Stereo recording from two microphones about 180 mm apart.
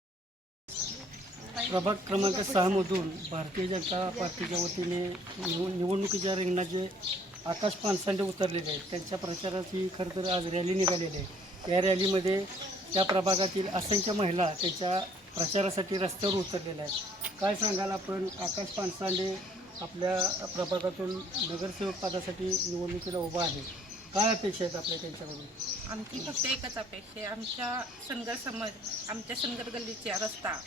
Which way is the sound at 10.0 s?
30° right (ahead or behind).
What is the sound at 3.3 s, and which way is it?
Speech, 35° right (ahead or behind).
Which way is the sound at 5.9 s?
30° right (ahead or behind).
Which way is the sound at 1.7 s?
20° right (ahead or behind).